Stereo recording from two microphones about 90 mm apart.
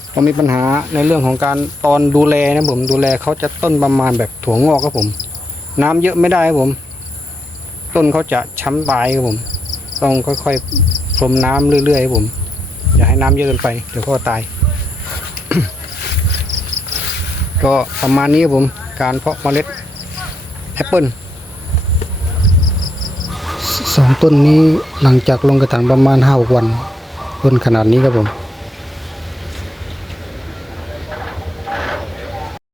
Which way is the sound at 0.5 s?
25° right (ahead or behind).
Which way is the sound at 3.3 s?
25° right (ahead or behind).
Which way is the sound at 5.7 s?
20° right (ahead or behind).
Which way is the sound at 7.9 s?
20° right (ahead or behind).